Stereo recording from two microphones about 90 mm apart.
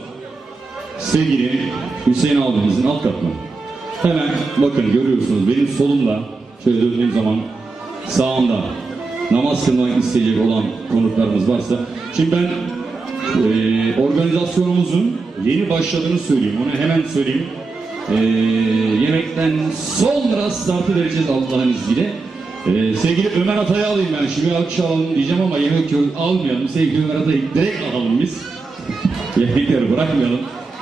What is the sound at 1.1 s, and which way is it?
Speech, 20° right (ahead or behind).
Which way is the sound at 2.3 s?
Centre (ahead or behind).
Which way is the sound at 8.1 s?
5° right (ahead or behind).